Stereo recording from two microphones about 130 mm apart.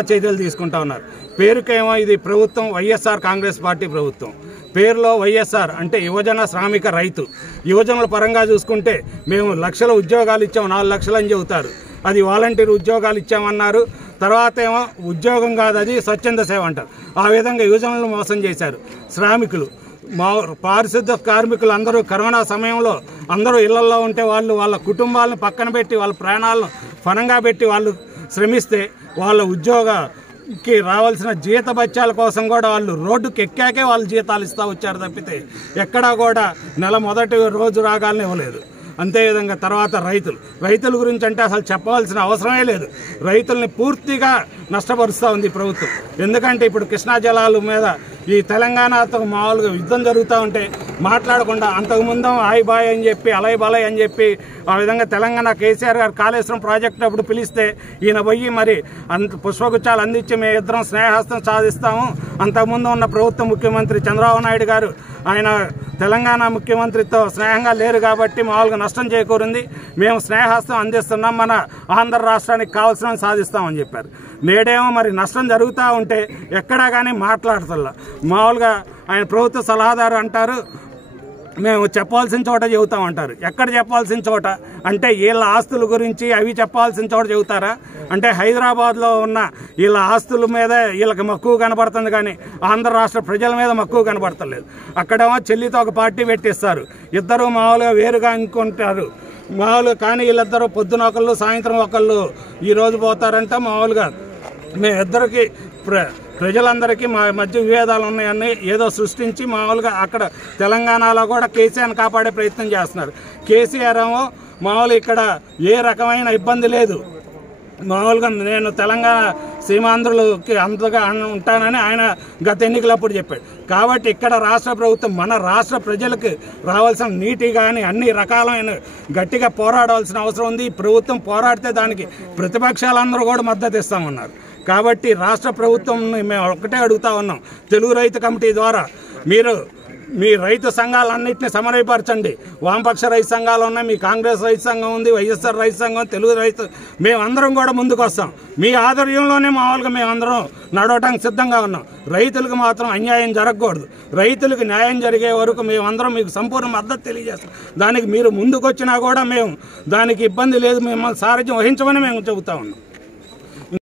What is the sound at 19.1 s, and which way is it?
Speech, 15° left (ahead or behind).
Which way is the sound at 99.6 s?
40° left (ahead or behind).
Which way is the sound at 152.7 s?
45° left (ahead or behind).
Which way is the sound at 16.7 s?
10° left (ahead or behind).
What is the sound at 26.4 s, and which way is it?
A man's voice, 10° left (ahead or behind).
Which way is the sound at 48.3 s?
45° left (ahead or behind).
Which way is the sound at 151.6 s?
45° left (ahead or behind).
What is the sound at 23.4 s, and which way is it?
A man's voice, 15° left (ahead or behind).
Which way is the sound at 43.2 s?
45° left (ahead or behind).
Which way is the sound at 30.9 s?
40° left (ahead or behind).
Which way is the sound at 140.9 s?
45° left (ahead or behind).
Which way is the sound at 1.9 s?
15° left (ahead or behind).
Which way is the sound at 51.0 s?
10° left (ahead or behind).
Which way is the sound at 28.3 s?
45° left (ahead or behind).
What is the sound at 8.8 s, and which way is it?
Speech, 10° left (ahead or behind).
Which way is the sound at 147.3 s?
50° left (ahead or behind).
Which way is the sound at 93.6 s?
10° left (ahead or behind).